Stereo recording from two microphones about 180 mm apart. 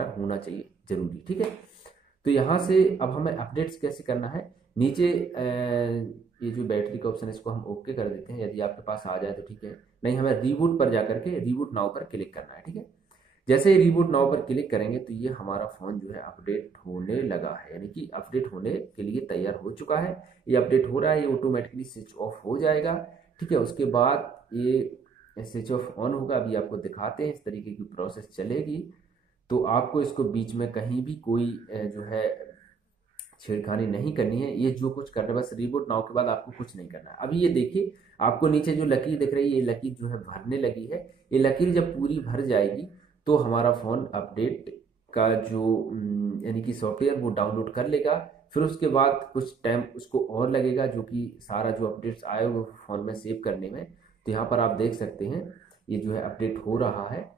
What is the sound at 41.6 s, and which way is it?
Speech, 25° left (ahead or behind).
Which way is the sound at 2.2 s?
25° left (ahead or behind).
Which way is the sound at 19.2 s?
35° left (ahead or behind).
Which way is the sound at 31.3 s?
45° left (ahead or behind).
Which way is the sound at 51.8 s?
30° left (ahead or behind).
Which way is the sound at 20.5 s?
35° left (ahead or behind).